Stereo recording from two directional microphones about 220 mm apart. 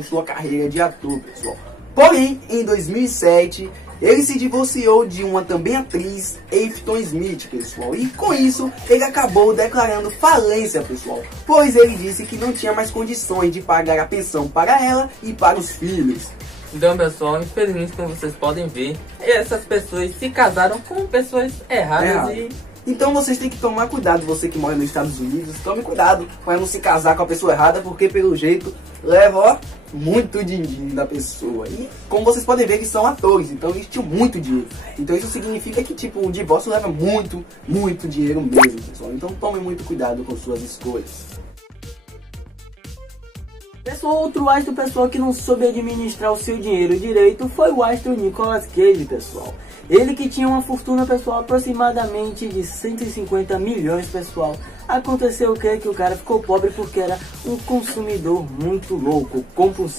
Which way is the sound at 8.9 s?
15° left (ahead or behind).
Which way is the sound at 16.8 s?
Centre (ahead or behind).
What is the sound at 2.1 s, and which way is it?
Speech, 15° left (ahead or behind).